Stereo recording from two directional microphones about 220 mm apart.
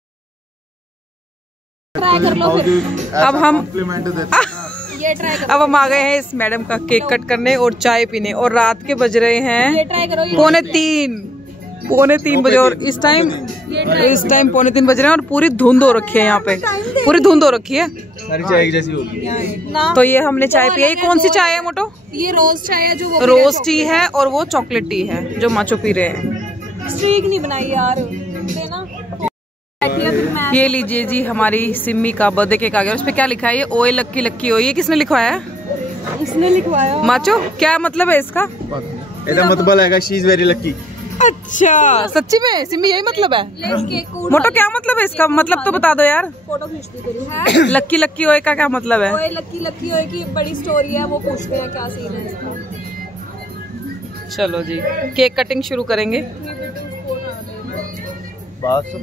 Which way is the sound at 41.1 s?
35° left (ahead or behind).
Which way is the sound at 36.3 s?
30° right (ahead or behind).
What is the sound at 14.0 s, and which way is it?
Speech, 35° left (ahead or behind).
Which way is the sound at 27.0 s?
30° right (ahead or behind).